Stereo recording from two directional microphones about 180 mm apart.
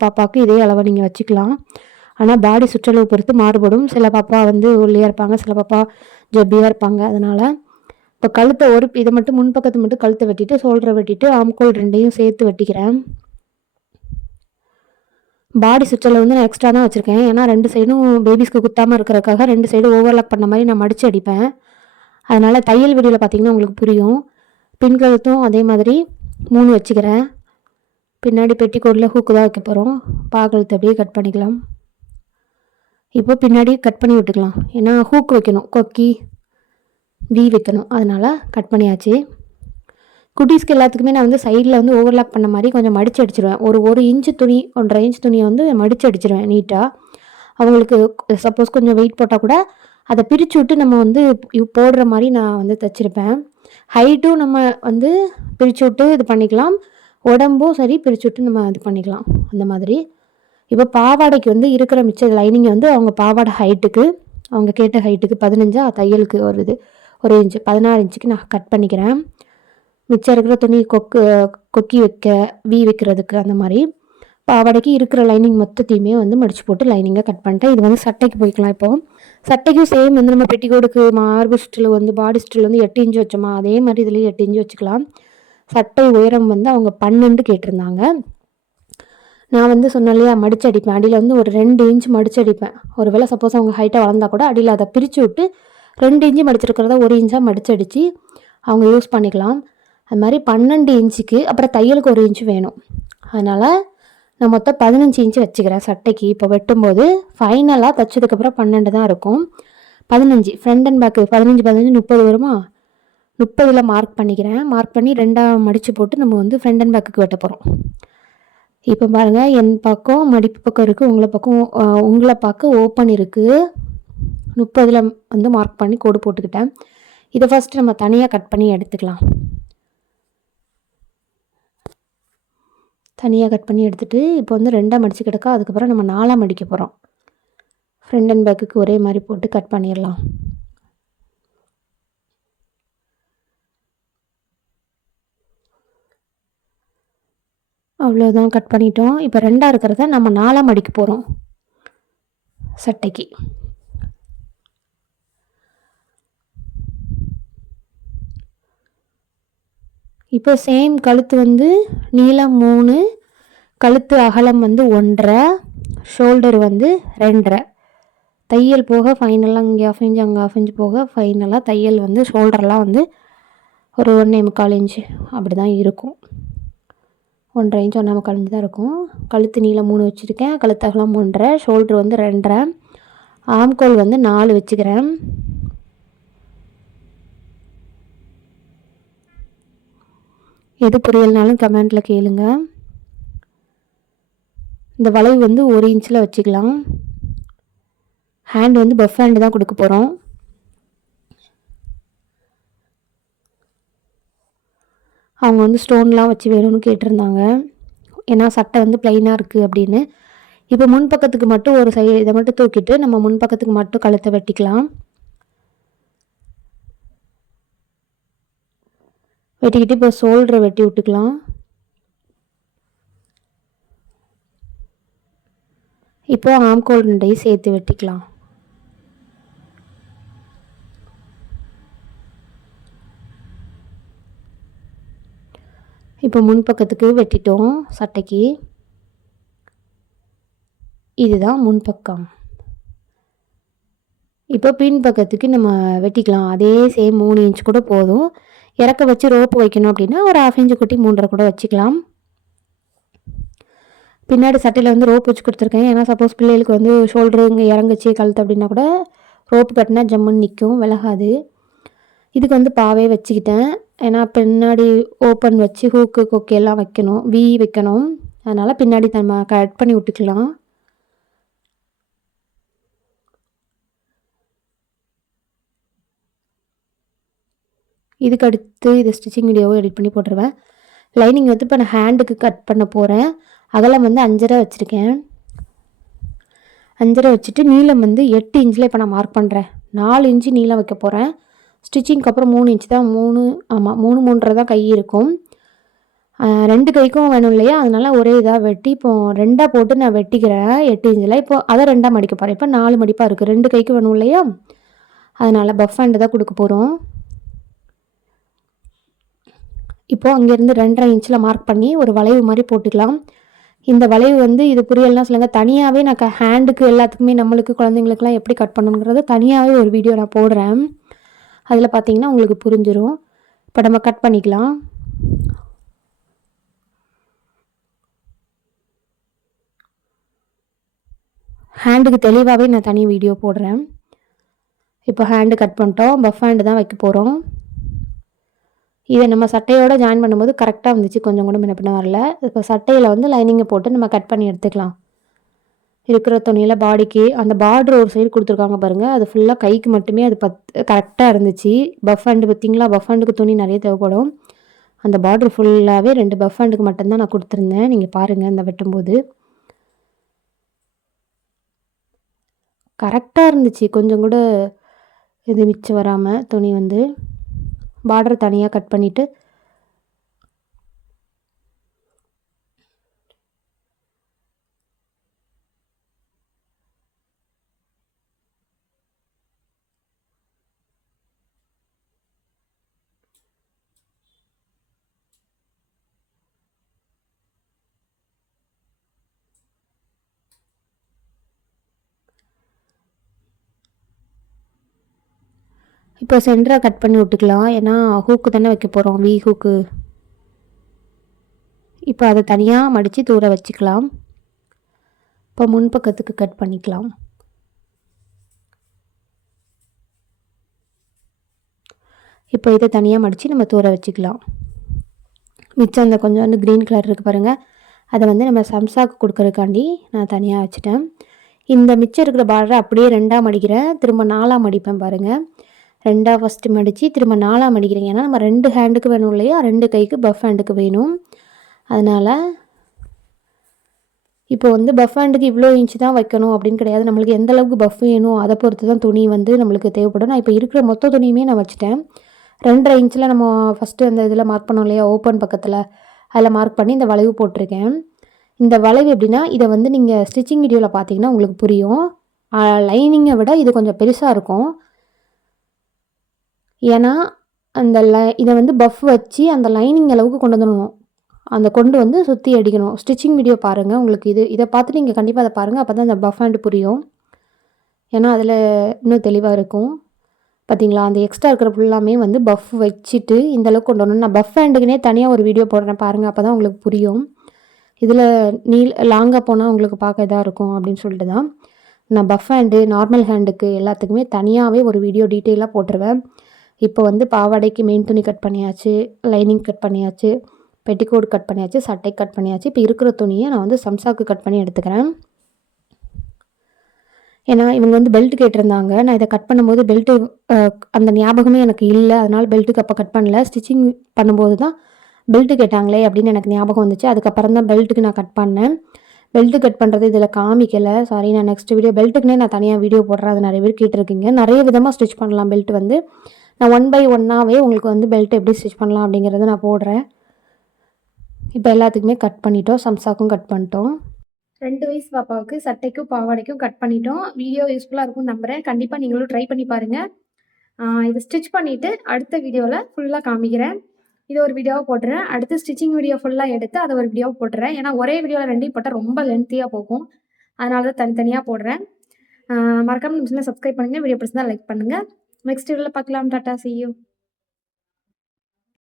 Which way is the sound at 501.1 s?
40° right (ahead or behind).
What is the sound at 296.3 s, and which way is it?
A woman's voice, 35° right (ahead or behind).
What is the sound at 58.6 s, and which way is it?
A woman's voice, 40° right (ahead or behind).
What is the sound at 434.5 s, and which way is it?
A woman's voice, 30° right (ahead or behind).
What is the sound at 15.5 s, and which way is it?
Speech, 40° right (ahead or behind).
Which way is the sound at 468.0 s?
30° right (ahead or behind).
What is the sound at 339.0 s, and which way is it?
Speech, 35° right (ahead or behind).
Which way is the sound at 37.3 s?
35° right (ahead or behind).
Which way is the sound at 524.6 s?
5° left (ahead or behind).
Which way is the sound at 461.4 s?
25° right (ahead or behind).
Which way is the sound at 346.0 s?
35° right (ahead or behind).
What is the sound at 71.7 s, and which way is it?
Speech, 40° right (ahead or behind).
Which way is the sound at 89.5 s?
30° right (ahead or behind).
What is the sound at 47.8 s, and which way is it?
A woman's voice, 35° right (ahead or behind).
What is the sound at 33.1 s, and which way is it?
A woman's voice, 45° right (ahead or behind).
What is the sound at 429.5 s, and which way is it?
A woman's voice, 35° right (ahead or behind).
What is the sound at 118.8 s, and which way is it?
A woman's voice, 40° right (ahead or behind).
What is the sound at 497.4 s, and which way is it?
A woman's voice, 35° right (ahead or behind).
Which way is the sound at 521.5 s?
30° right (ahead or behind).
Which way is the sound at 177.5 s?
25° right (ahead or behind).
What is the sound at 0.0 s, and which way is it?
Speech, 45° right (ahead or behind).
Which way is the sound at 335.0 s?
40° right (ahead or behind).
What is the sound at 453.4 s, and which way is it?
A woman's voice, 25° right (ahead or behind).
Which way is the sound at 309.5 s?
35° right (ahead or behind).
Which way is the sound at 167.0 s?
45° right (ahead or behind).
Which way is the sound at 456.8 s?
25° right (ahead or behind).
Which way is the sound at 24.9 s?
35° right (ahead or behind).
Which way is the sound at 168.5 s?
45° right (ahead or behind).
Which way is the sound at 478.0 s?
25° right (ahead or behind).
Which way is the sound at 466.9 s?
20° right (ahead or behind).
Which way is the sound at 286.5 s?
40° right (ahead or behind).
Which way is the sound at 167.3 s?
60° right (ahead or behind).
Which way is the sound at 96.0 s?
35° right (ahead or behind).